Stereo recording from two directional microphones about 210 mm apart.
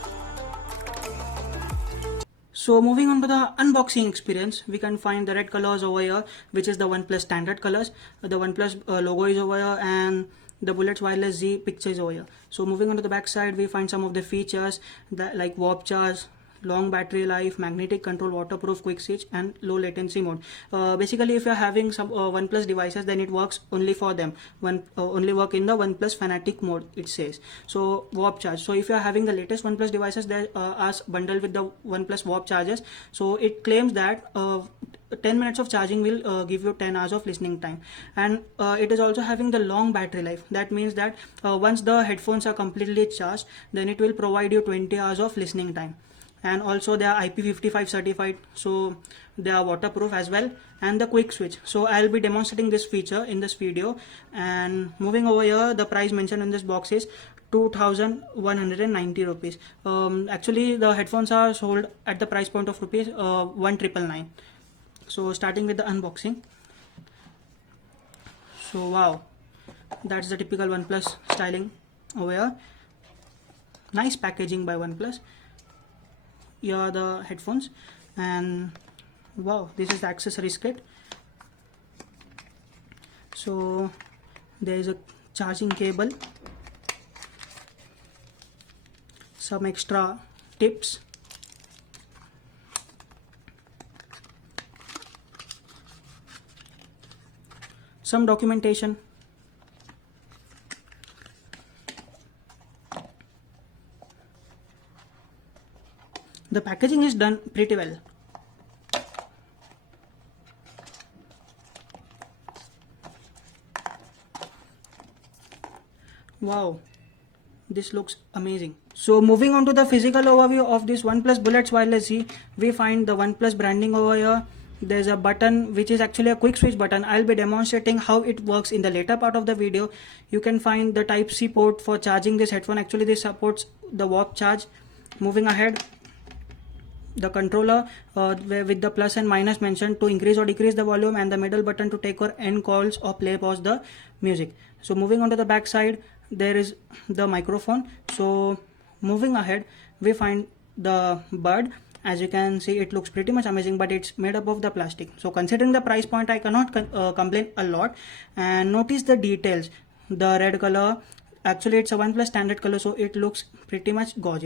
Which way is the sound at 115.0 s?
15° right (ahead or behind).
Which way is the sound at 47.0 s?
60° left (ahead or behind).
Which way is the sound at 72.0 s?
60° left (ahead or behind).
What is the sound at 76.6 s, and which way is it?
Speech, 60° left (ahead or behind).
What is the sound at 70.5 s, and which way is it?
Speech, 60° left (ahead or behind).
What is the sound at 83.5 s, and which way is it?
Speech, 60° left (ahead or behind).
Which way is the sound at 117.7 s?
60° left (ahead or behind).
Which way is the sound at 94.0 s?
10° left (ahead or behind).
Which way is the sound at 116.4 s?
55° left (ahead or behind).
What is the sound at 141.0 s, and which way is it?
Speech, 55° left (ahead or behind).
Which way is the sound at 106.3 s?
55° left (ahead or behind).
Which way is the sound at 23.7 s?
55° left (ahead or behind).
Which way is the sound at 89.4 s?
60° left (ahead or behind).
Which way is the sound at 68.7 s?
60° left (ahead or behind).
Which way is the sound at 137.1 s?
50° left (ahead or behind).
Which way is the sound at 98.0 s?
60° left (ahead or behind).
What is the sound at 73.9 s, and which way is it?
Speech, 60° left (ahead or behind).